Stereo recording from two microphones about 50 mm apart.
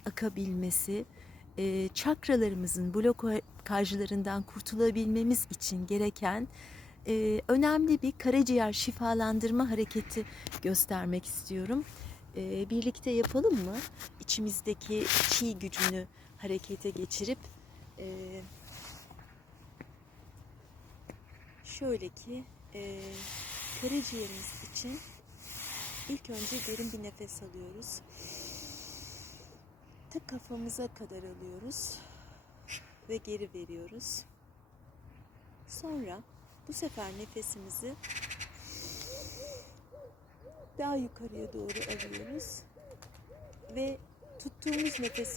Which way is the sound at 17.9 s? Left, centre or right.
Right.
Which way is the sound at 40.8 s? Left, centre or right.
Right.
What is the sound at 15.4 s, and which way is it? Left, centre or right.
Speech, centre.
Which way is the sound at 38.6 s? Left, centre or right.
Right.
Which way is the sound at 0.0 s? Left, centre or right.
Centre.